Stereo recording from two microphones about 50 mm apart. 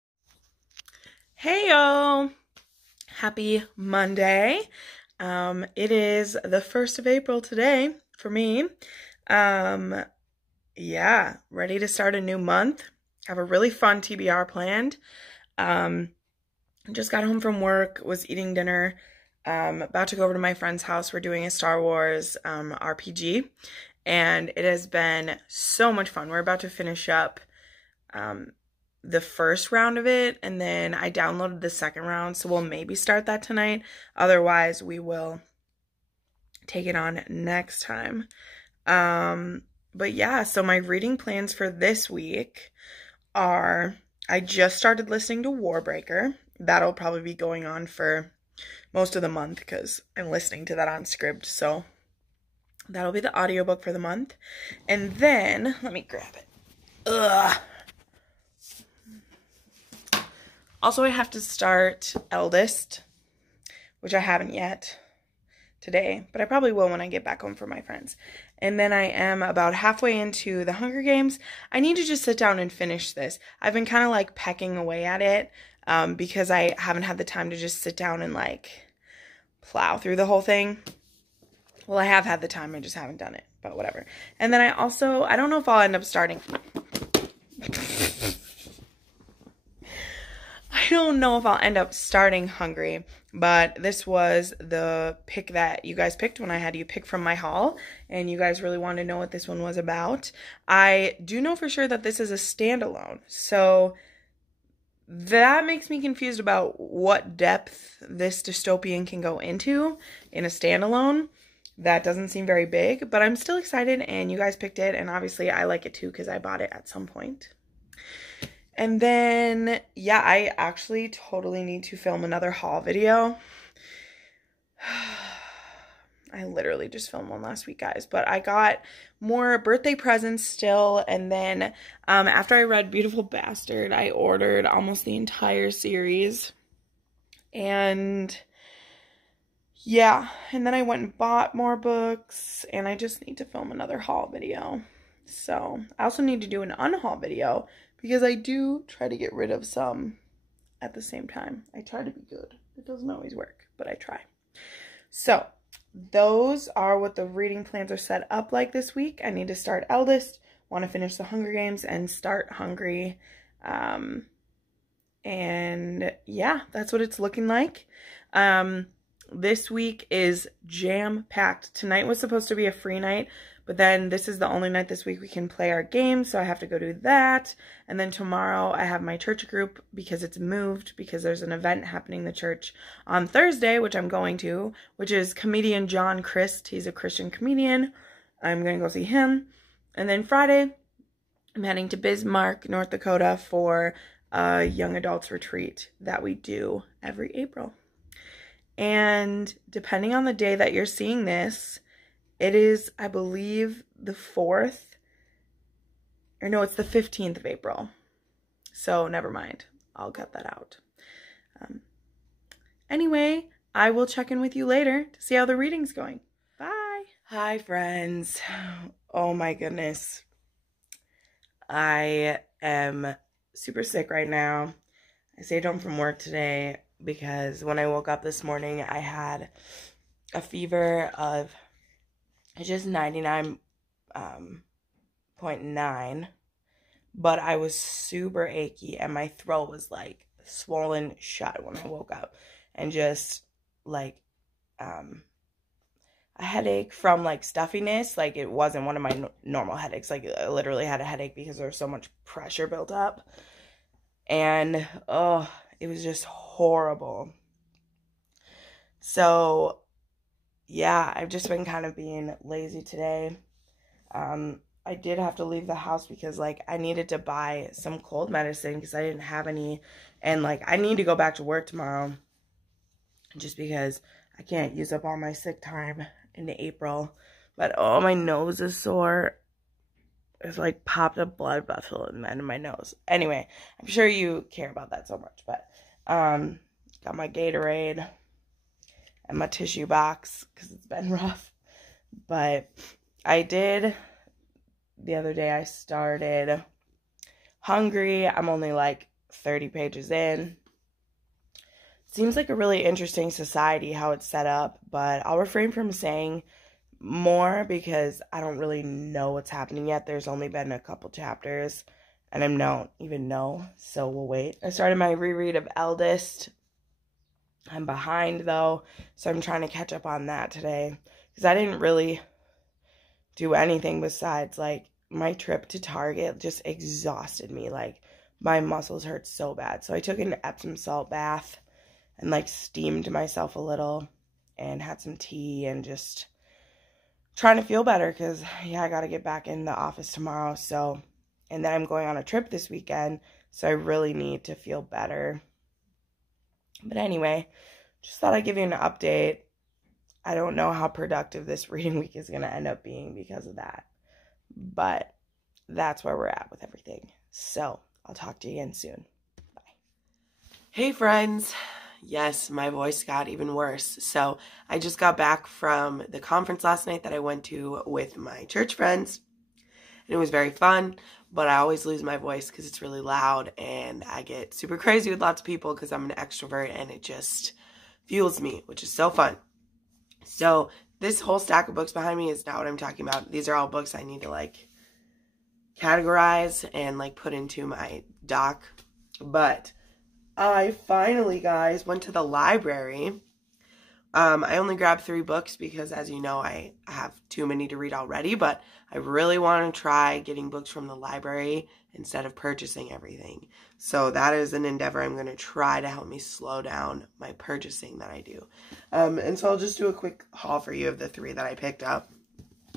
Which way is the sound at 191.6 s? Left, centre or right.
Centre.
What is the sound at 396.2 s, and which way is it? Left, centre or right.
Speech, centre.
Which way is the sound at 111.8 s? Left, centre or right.
Right.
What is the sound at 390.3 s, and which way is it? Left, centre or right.
Speech, right.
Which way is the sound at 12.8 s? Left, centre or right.
Right.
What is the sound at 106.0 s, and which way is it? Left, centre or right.
Speech, centre.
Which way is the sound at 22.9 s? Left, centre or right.
Centre.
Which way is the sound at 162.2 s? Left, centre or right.
Right.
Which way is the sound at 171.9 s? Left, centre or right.
Right.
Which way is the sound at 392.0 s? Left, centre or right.
Centre.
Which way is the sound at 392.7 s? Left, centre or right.
Centre.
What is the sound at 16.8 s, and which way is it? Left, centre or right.
Speech, right.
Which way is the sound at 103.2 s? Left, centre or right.
Right.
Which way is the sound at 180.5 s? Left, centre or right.
Right.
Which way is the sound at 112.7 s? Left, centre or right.
Centre.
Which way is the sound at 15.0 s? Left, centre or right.
Centre.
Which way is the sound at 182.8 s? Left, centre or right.
Centre.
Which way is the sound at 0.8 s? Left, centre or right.
Centre.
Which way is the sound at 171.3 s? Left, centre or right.
Right.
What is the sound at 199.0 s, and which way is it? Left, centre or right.
Speech, centre.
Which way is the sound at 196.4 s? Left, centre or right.
Centre.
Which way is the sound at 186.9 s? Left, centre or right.
Right.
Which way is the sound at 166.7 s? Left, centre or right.
Centre.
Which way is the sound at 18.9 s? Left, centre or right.
Right.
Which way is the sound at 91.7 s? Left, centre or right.
Centre.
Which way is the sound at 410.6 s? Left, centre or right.
Centre.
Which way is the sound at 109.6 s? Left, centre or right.
Right.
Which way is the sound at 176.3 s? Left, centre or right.
Right.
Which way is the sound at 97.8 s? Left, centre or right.
Right.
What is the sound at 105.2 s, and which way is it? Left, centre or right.
A woman's voice, right.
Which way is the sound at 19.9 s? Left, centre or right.
Centre.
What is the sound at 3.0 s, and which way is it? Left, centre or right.
Speech, centre.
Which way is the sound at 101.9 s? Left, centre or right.
Centre.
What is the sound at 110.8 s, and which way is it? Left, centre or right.
Speech, centre.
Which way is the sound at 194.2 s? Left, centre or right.
Right.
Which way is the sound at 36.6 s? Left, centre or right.
Centre.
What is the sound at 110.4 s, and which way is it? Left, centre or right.
Speech, centre.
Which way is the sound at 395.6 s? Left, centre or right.
Centre.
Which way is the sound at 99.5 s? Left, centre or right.
Centre.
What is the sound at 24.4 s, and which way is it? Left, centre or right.
Speech, centre.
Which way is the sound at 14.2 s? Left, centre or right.
Centre.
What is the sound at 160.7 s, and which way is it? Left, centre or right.
Speech, right.